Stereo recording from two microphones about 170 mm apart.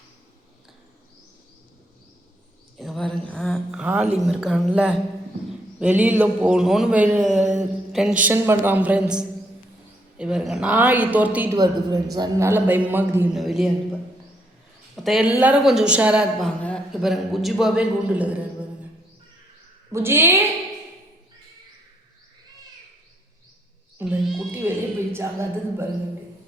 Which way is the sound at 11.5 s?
20° right (ahead or behind).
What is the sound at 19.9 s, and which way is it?
A woman's voice, 15° right (ahead or behind).